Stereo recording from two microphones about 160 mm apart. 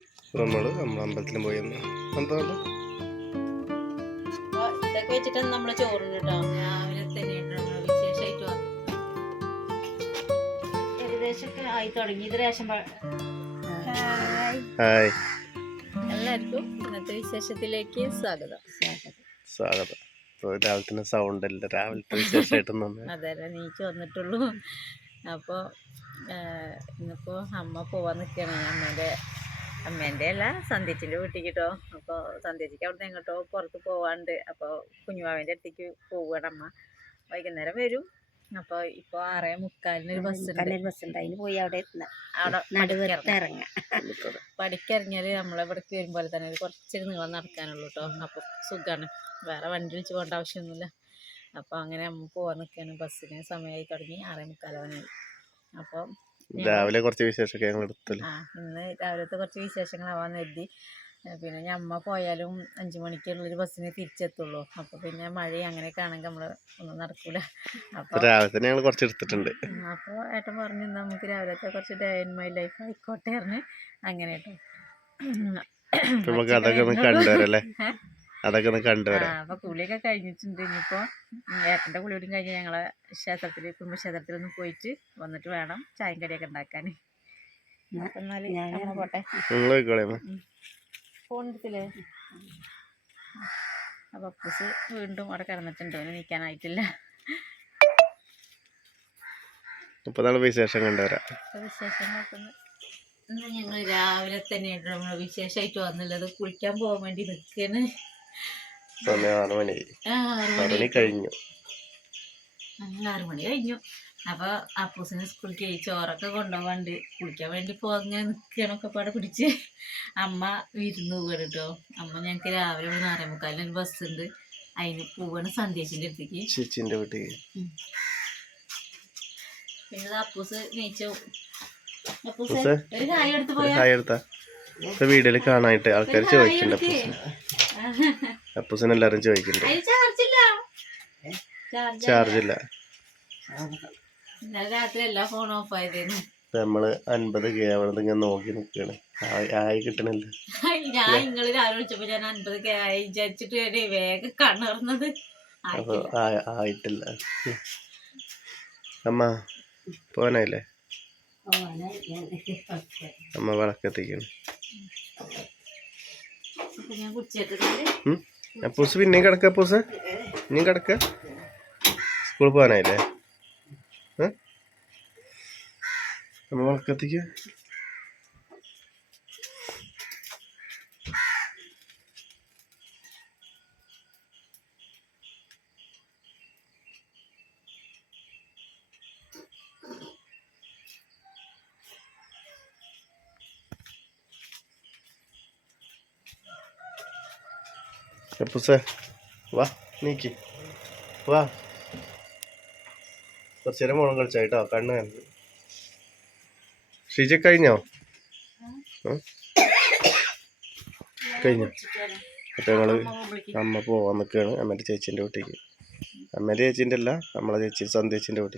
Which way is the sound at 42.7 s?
15° left (ahead or behind).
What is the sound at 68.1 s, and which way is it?
Speech, 5° left (ahead or behind).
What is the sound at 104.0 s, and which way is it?
Speech, centre (ahead or behind).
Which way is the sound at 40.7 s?
20° left (ahead or behind).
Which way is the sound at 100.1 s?
5° right (ahead or behind).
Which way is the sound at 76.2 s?
Centre (ahead or behind).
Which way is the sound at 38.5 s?
20° right (ahead or behind).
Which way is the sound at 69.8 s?
15° right (ahead or behind).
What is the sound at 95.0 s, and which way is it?
Speech, 5° left (ahead or behind).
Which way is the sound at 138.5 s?
Centre (ahead or behind).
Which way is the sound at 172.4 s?
10° left (ahead or behind).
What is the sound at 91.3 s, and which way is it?
Speech, 30° right (ahead or behind).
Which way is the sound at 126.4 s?
10° left (ahead or behind).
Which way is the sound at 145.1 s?
20° right (ahead or behind).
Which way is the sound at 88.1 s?
20° right (ahead or behind).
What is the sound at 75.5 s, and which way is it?
Speech, 15° right (ahead or behind).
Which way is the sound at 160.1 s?
5° left (ahead or behind).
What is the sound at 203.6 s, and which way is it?
Speech, centre (ahead or behind).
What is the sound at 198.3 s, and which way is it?
Speech, 10° right (ahead or behind).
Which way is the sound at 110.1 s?
Centre (ahead or behind).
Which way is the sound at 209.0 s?
5° right (ahead or behind).